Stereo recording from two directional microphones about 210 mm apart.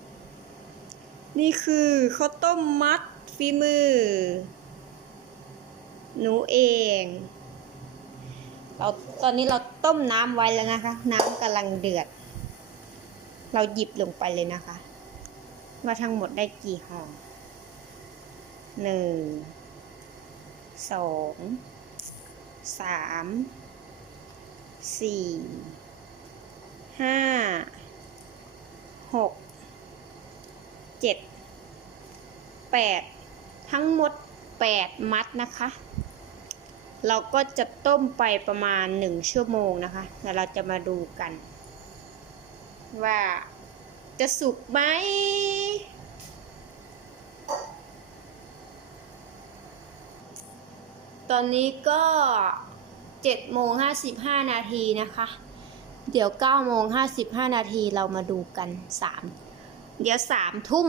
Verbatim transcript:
นี่คือข้าวต้มมัดฝีมือหนูเองเราตอนนี้เราต้มน้ำไว้แล้วนะคะน้ำกำลังเดือดเราหยิบลงไปเลยนะคะว่าทั้งหมดได้กี่ห่อหนึ่งสองสามสี่ห้าหกเจ็ดแปดทั้งหมดแปดมัดนะคะเราก็จะต้มไปประมาณหนึ่งชั่วโมงนะคะแล้วเราจะมาดูกันว่าจะสุกไหมตอนนี้ก็เจ็ดโมงห้าสิบห้านาทีนะคะเดี๋ยวเก้าโมงห้าสิบห้านาทีเรามาดูกันสามเดี๋ยวสามทุ่ม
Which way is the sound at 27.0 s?
35° right (ahead or behind).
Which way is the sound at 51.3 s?
30° right (ahead or behind).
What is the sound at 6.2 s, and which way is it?
Speech, 40° right (ahead or behind).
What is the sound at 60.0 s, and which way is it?
Speech, 35° right (ahead or behind).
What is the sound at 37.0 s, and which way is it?
A woman's voice, 35° right (ahead or behind).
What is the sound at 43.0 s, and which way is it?
Speech, 40° right (ahead or behind).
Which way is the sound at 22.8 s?
35° right (ahead or behind).